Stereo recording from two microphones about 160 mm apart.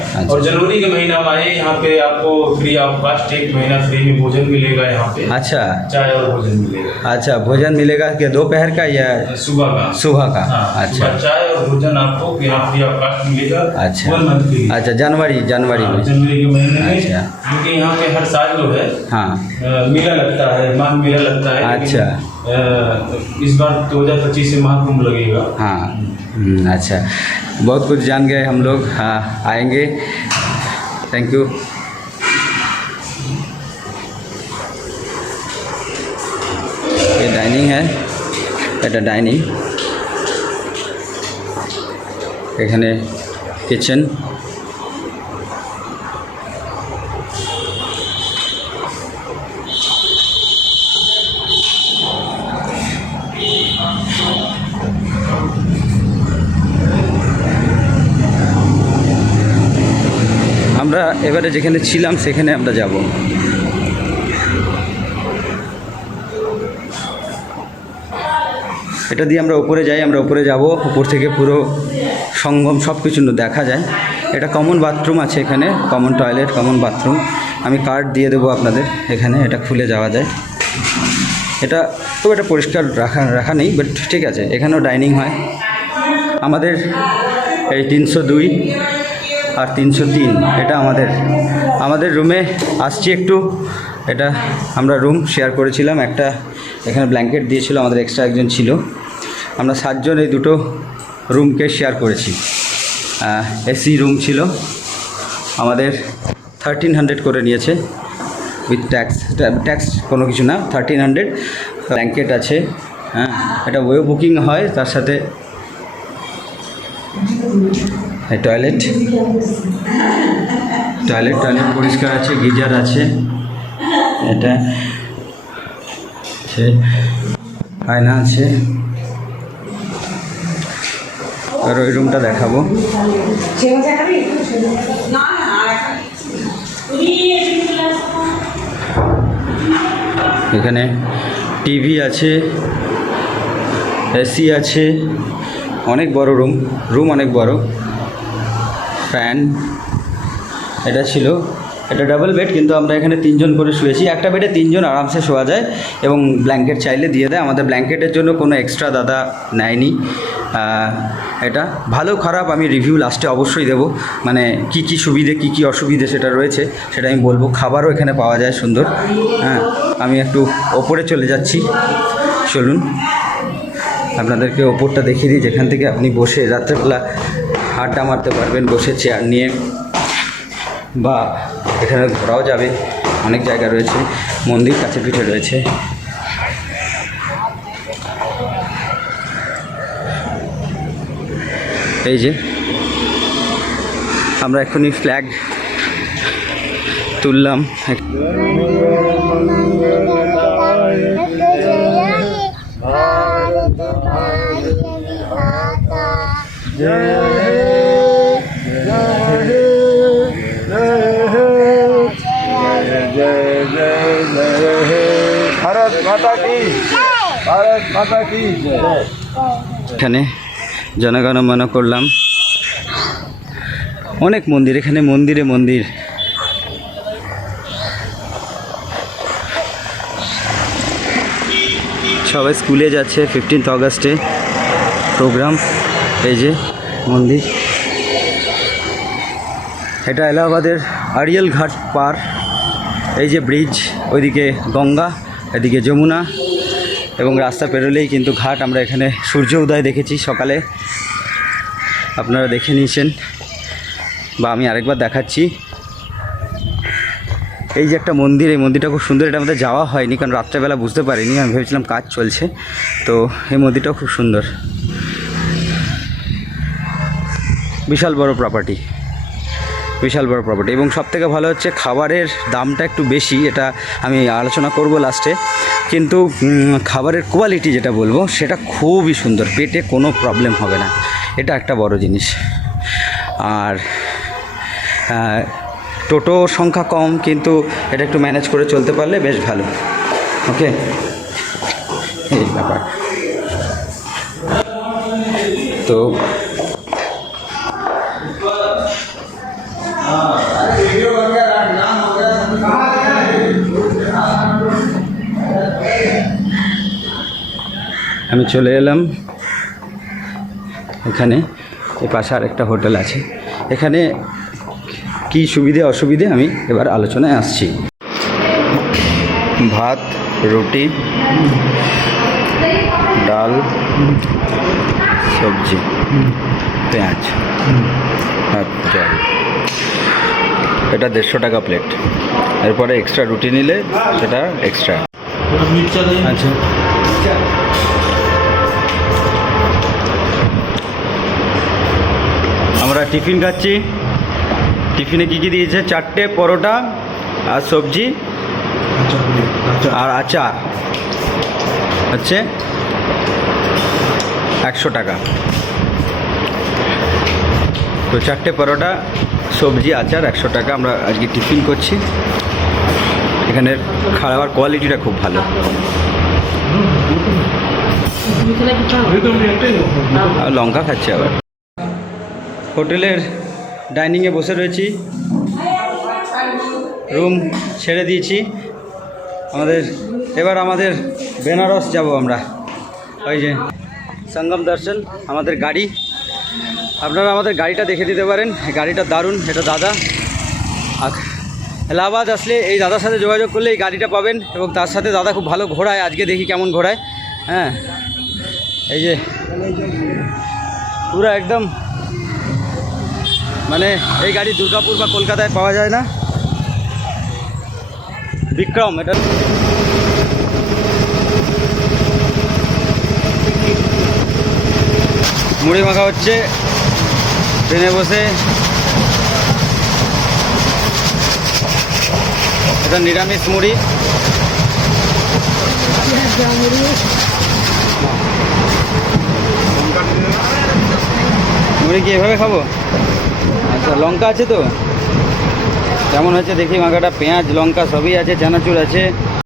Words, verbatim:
और जनवरी के महीना में आए यहाँ पे आपको फ्री ऑफ कास्ट एक महीना फ्री में भोजन मिलेगा यहाँ पे। अच्छा, चाय और भोजन मिलेगा। अच्छा, भोजन मिलेगा क्या दोपहर का या सुबह का? सुबह का। हाँ, अच्छा, चाय और भोजन आपको यहाँ फ्री ऑफ कास्ट मिलेगा। अच्छा, वन मंथ के। अच्छा, जनवरी जनवरी में जनवरी के महीने में। अच्छा, क्योंकि यहाँ पे हर साल जो है हाँ मेला लगता है, माघ मेला लगता है। अच्छा, इस बार दो हजार पच्चीस से महाकुंभ लगेगा। हाँ, अच्छा, बहुत कुछ जान गए हम लोग। हाँ, आएंगे। Thank you. ये डाइनिंग है, এটা ডাইনিং, এখানে কিচেন, আমরা এবারে যেখানে ছিলাম সেখানে আমরা যাব। এটা দিয়ে আমরা উপরে যাই, আমরা উপরে যাব, উপর থেকে পুরো সঙ্গম সব কিছু দেখা যায়। এটা কমন বাথরুম আছে এখানে, কমন টয়লেট, কমন বাথরুম। আমি কার্ড দিয়ে দেবো আপনাদের, এখানে এটা খুলে যাওয়া যায়। এটা খুব একটা পরিষ্কার রাখা রাখা নেই, বাট ঠিক আছে। এখানেও ডাইনিং হয়। আমাদের এই তিনশো দুই আর তিনশো তিন এটা আমাদের আমাদের রুমে আসছি একটু। এটা আমরা রুম শেয়ার করেছিলাম, একটা এখানে ব্ল্যাঙ্কেট দিয়েছিল, আমাদের এক্সট্রা একজন ছিল। আমরা সাতজন এই দুটো রুমকে শেয়ার করেছি। এসি রুম ছিল আমাদের, থার্টিন হান্ড্রেড করে নিয়েছে উইথ ট্যাক্স। ট্যাক্স কোনো কিছু না, থার্টিন হান্ড্রেড। ব্ল্যাঙ্কেট আছে। হ্যাঁ, এটা ওয়েব বুকিং হয়। তার সাথে এই টয়লেট টয়লেট টয়লেট পরিষ্কার আছে, গিজার আছে। এটা আছে, আয়না আছে। আর ওই রুমটা দেখাবো। এখানে টিভি আছে, এসি আছে, অনেক বড় রুম রুম অনেক বড়। ফ্যান এটা ছিল, এটা ডাবল বেড, কিন্তু আমরা এখানে তিনজন করে শুয়েছি। একটা বেডে তিনজন আরামসে শোয়া যায়, এবং ব্ল্যাঙ্কেট চাইলে দিয়ে দেয়। আমাদের ব্ল্যাঙ্কেটের জন্য কোনো এক্সট্রা দাদা নেয়নি। এটা ভালো খারাপ আমি রিভিউ লাস্টে অবশ্যই দেবো, মানে কি কি সুবিধে কি কি অসুবিধে সেটা রয়েছে সেটা আমি বলবো। খাবারও এখানে পাওয়া যায় সুন্দর। হ্যাঁ, আমি একটু ওপরে চলে যাচ্ছি, চলুন আপনাদেরকে ওপরটা দেখিয়ে দিই, যেখান থেকে আপনি বসে রাত্রেবেলা আড্ডা মারতে পারবেন, বসে চেয়ার নিয়ে, বা এখানে ঘোরাও যাবে। অনেক জায়গা রয়েছে, মন্দির কাছে পিঠে রয়েছে। এই যে আমরা এখনই ফ্ল্যাগ তুললাম। भारत माता की भारत माता की। এখানে জনগণ মন করলাম। অনেক মন্দির, এখানে মন্দিরে মন্দির। সবাই স্কুলে যাচ্ছে, ফিফটিন্থ অগাস্টে প্রোগ্রাম। এই যে মন্দির, এটা এলাহাবাদের আড়িয়াল ঘাট পার। এই যে ব্রিজ, ওইদিকে গঙ্গা, এদিকে যমুনা, এবং রাস্তা পেরোলেই কিন্তু ঘাট। আমরা এখানে সূর্য উদয় দেখেছি সকালে, আপনারা দেখে নিয়েছেন, বা আমি আরেকবার দেখাচ্ছি। এই যে একটা মন্দির, এই মন্দিরটা খুব সুন্দর। এটা আমাদের যাওয়া হয়নি কারণ রাত্রেবেলা বুঝতে পারিনি, আমি ভেবেছিলাম কাজ চলছে। তো এই মন্দিরটাও খুব সুন্দর, বিশাল বড় প্রপার্টি, বিশাল বড় প্রপার্টি। এবং সবথেকে ভালো হচ্ছে খাবারের দামটা একটু বেশি, এটা আমি আলোচনা করব লাস্টে, কিন্তু খাবারের কোয়ালিটি যেটা বলবো সেটা খুবই সুন্দর, পেটে কোনো প্রবলেম হবে না, এটা একটা বড় জিনিস। আর টোটোর সংখ্যা কম, কিন্তু এটা একটু ম্যানেজ করে চলতে পারলে বেশ ভালো। ওকে, এই ব্যাপার। তো আমি চলে এলাম এখানে, এই পাশে আরেকটা হোটেল আছে। এখানে কি সুবিধে অসুবিধে আমি এবার আলোচনায় আসছি। ভাত, রুটি, ডাল, সবজি, পেঁয়াজ আর জল, এটা দেড়শো টাকা প্লেট। এরপরে এক্সট্রা রুটি নিলে সেটা এক্সট্রা। আচ্ছা, আমরা টিফিন খাচ্ছি। টিফিনে কী কী দিয়েছে? চারটে পরোটা আর সবজি আর আচার হচ্ছে একশো টাকা। তো চারটে পরোটা, সবজি, আচার একশো টাকা। আমরা আজকে টিফিন করছি। এখানের খাওয়ার কোয়ালিটিটা খুব ভালো। লঙ্কা খাচ্ছে আবার। হোটেলের ডাইনিংয়ে বসে রয়েছি, রুম ছেড়ে দিয়েছি আমাদের। এবার আমাদের বেনারস যাব আমরা। ওই যে সঙ্গম দর্শন আমাদের গাড়ি, আপনারা আমাদের গাড়িটা দেখে দিতে পারেন। গাড়িটা দারুণ, এটা দাদা। আর এলাহাবাদ আসলে এই দাদার সাথে যোগাযোগ করলে এই গাড়িটা পাবেন, এবং তার সাথে দাদা খুব ভালো ঘোরায়। আজকে দেখি কেমন ঘোরায়। হ্যাঁ, এই যে পুরো একদম, মানে এই গাড়ি দুর্গাপুর বা কলকাতায় পাওয়া যায় না। বিক্রম, এটা মুড়ি মাখা হচ্ছে ট্রেনে বসে। এটা নিরামিষ মুড়ি। মুড়ি কি এভাবে খাবো? আচ্ছা, লঙ্কা আছে তো? কেমন হচ্ছে দেখি মাখাটা? পেঁয়াজ, লঙ্কা সবই আছে, চানাচুর আছে।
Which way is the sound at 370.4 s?
Centre (ahead or behind).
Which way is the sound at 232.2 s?
10° right (ahead or behind).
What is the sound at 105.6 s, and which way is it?
Speech, 5° right (ahead or behind).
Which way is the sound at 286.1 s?
5° right (ahead or behind).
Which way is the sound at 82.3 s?
Centre (ahead or behind).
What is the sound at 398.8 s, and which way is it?
Speech, 90° left.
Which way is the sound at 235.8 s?
25° right (ahead or behind).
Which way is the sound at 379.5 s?
Centre (ahead or behind).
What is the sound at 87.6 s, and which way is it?
A man's voice, 5° right (ahead or behind).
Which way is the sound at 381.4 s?
15° left (ahead or behind).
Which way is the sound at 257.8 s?
15° right (ahead or behind).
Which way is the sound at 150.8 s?
5° left (ahead or behind).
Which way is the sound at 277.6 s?
Centre (ahead or behind).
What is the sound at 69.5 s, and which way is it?
A man's voice, centre (ahead or behind).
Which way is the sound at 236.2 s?
10° right (ahead or behind).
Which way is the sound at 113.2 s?
5° left (ahead or behind).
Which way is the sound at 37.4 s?
Centre (ahead or behind).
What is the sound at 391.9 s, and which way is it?
Speech, centre (ahead or behind).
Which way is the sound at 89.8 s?
10° right (ahead or behind).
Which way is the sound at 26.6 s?
5° right (ahead or behind).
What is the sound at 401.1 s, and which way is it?
A man's voice, centre (ahead or behind).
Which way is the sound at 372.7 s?
5° right (ahead or behind).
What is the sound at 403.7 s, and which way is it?
Speech, 10° right (ahead or behind).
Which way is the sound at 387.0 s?
Centre (ahead or behind).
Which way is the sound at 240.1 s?
15° right (ahead or behind).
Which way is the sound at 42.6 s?
Centre (ahead or behind).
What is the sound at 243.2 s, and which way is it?
Speech, 10° right (ahead or behind).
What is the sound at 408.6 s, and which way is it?
A man's voice, centre (ahead or behind).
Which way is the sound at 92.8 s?
5° right (ahead or behind).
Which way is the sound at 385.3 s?
10° right (ahead or behind).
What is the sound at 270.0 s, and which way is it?
Speech, centre (ahead or behind).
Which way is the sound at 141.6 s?
5° right (ahead or behind).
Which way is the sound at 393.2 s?
Centre (ahead or behind).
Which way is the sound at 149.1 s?
5° right (ahead or behind).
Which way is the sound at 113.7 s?
5° left (ahead or behind).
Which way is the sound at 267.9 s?
10° right (ahead or behind).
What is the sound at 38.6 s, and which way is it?
Speech, centre (ahead or behind).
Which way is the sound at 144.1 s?
5° right (ahead or behind).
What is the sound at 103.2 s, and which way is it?
Speech, 5° right (ahead or behind).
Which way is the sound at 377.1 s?
Centre (ahead or behind).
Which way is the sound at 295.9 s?
5° right (ahead or behind).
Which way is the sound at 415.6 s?
Centre (ahead or behind).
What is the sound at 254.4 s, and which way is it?
Speech, 5° right (ahead or behind).